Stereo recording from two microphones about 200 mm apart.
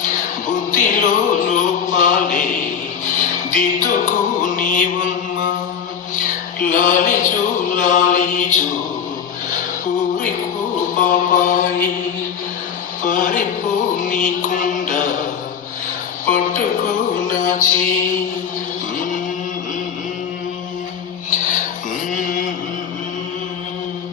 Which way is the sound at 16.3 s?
40° left (ahead or behind).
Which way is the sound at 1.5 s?
40° left (ahead or behind).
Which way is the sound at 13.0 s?
40° left (ahead or behind).